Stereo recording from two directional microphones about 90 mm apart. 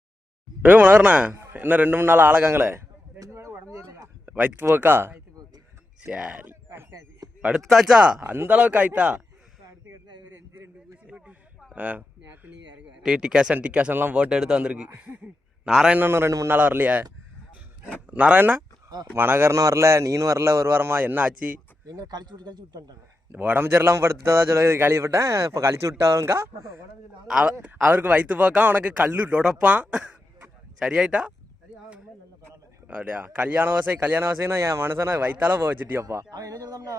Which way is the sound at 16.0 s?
25° right (ahead or behind).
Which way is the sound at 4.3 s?
20° right (ahead or behind).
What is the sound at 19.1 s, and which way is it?
Speech, 25° right (ahead or behind).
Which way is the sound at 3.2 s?
35° right (ahead or behind).